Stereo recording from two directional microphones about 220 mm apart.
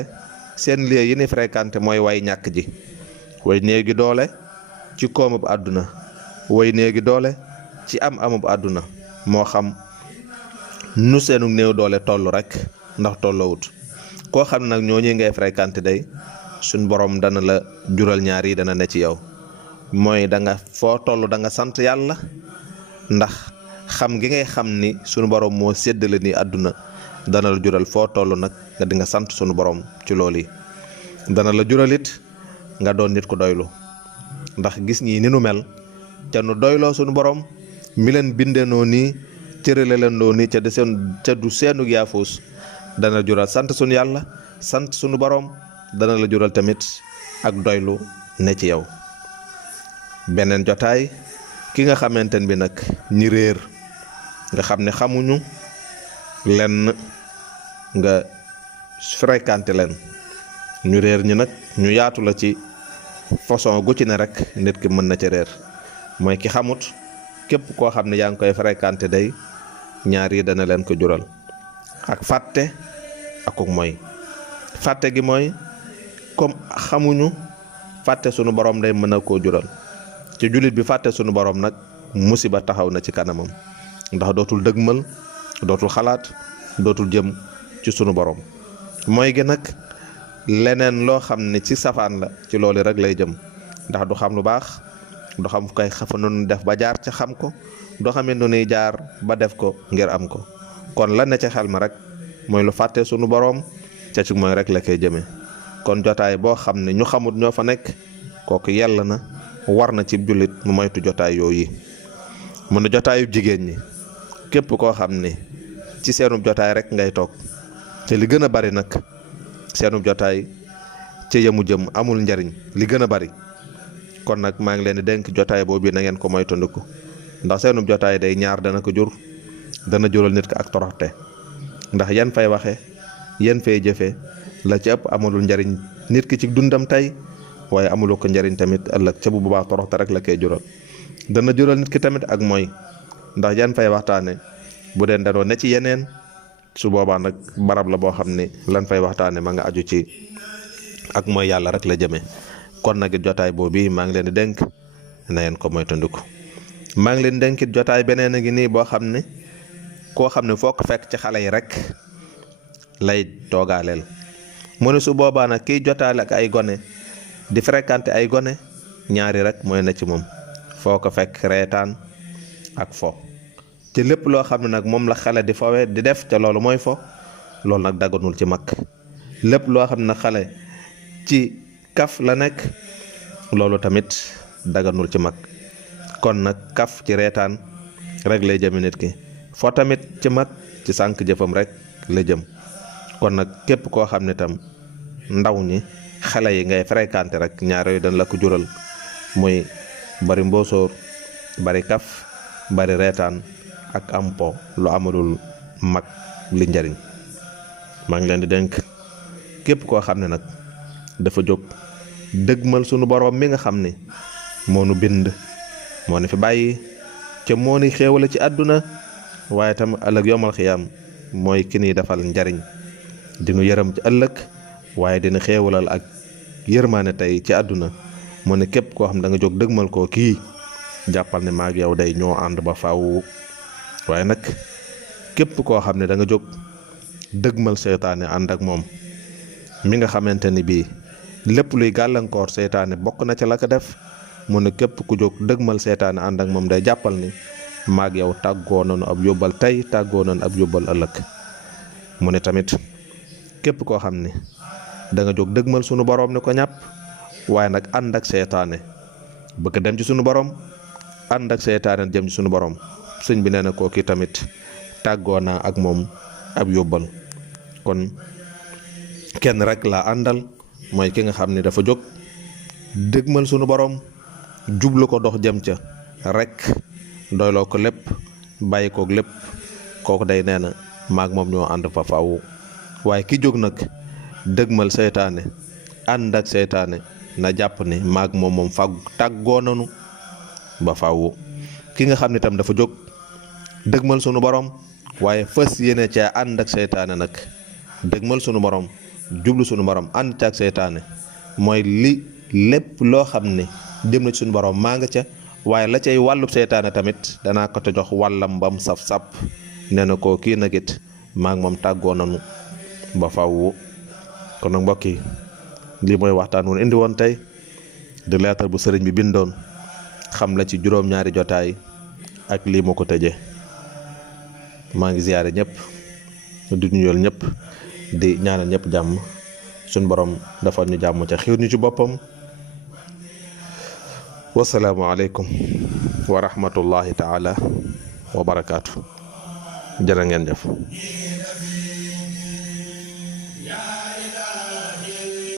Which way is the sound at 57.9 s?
50° right (ahead or behind).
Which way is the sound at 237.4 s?
45° right (ahead or behind).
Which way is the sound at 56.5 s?
45° right (ahead or behind).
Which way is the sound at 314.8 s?
40° right (ahead or behind).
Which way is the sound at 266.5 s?
50° right (ahead or behind).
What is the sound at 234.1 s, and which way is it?
Speech, 50° right (ahead or behind).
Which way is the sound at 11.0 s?
45° right (ahead or behind).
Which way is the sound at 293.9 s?
40° right (ahead or behind).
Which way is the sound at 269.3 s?
45° right (ahead or behind).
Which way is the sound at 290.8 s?
45° right (ahead or behind).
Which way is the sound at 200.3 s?
45° right (ahead or behind).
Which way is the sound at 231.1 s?
50° right (ahead or behind).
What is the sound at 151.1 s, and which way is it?
A man's voice, 40° right (ahead or behind).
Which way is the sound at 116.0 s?
45° right (ahead or behind).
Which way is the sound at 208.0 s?
45° right (ahead or behind).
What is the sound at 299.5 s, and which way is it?
A man's voice, 30° right (ahead or behind).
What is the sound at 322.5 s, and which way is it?
A man's voice, 45° right (ahead or behind).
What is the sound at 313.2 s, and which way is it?
A man's voice, 40° right (ahead or behind).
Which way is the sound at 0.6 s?
50° right (ahead or behind).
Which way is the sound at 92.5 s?
45° right (ahead or behind).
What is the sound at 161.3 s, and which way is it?
A man's voice, 50° right (ahead or behind).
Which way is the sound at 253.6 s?
50° right (ahead or behind).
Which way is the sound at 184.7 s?
45° right (ahead or behind).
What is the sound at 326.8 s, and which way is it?
A man's voice, 35° right (ahead or behind).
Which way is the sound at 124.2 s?
45° right (ahead or behind).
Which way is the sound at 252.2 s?
45° right (ahead or behind).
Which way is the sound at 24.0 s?
50° right (ahead or behind).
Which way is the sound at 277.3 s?
45° right (ahead or behind).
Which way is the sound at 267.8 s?
35° right (ahead or behind).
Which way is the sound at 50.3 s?
50° right (ahead or behind).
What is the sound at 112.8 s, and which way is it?
A man's voice, 50° right (ahead or behind).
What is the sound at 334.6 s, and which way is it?
Speech, 45° right (ahead or behind).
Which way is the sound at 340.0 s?
55° right (ahead or behind).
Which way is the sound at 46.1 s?
50° right (ahead or behind).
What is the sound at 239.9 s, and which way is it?
Speech, 50° right (ahead or behind).